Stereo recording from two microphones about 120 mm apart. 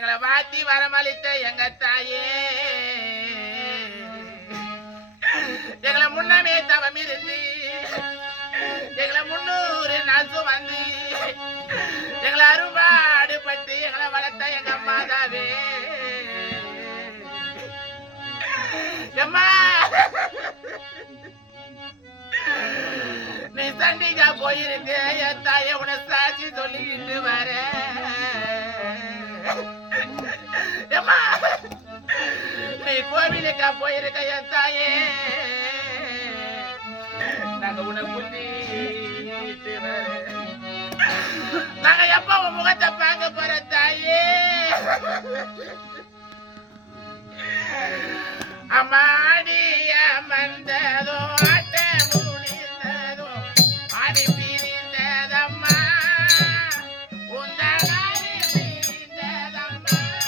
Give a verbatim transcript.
எங்களை வாத்தி வரமளித்த எங்க தாயே எங்களை முன்னமே தவம் இருந்து எங்களை முன்னூறு நாள் வந்து எங்களை அருபாடு பட்டு எங்களை வளர்த்த எங்க மாதாவே எம்மா நீ சண்டிகா போயிருக்கு என் தாயை உன சாட்சி சொல்லிக்கிட்டு வர நீ கோவிலுக்கா போயிருக்க என் தாயே நாங்க உன புள்ளிட்டு நாங்க எப்ப உன் முகத்தை பார்க்க போற தாயே அம்மாடிய மந்ததோ ஆட்ட முடிந்ததோ ஆடி பிரிந்ததம்மா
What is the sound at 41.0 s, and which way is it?
Music, 25° right (ahead or behind).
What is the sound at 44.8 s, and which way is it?
Snicker, 5° left (ahead or behind).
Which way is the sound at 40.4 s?
Centre (ahead or behind).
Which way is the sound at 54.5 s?
10° left (ahead or behind).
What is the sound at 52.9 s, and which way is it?
Music, 25° right (ahead or behind).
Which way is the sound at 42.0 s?
25° right (ahead or behind).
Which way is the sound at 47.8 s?
5° left (ahead or behind).